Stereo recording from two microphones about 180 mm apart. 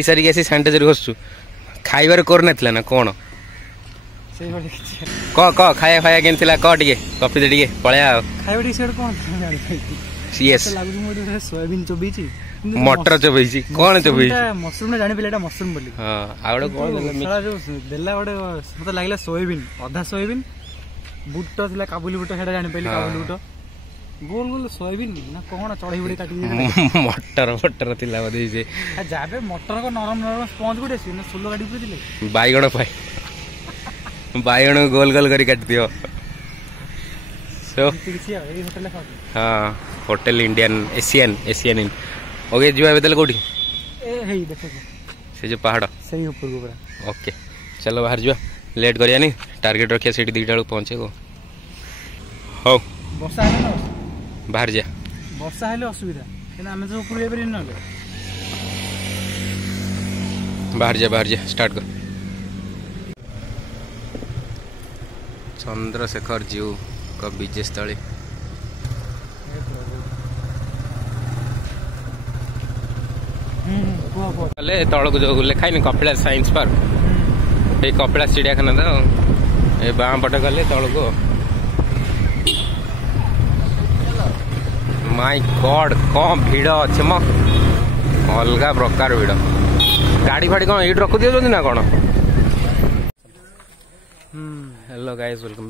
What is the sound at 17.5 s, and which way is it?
Speech, 20° left (ahead or behind).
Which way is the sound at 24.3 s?
20° left (ahead or behind).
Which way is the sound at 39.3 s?
20° left (ahead or behind).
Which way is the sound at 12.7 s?
15° left (ahead or behind).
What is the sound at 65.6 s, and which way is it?
Speech, 10° left (ahead or behind).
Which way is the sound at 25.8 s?
Centre (ahead or behind).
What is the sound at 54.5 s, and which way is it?
Speech, 5° left (ahead or behind).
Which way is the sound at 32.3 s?
20° left (ahead or behind).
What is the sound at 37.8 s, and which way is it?
Speech, 15° left (ahead or behind).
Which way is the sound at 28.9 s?
5° left (ahead or behind).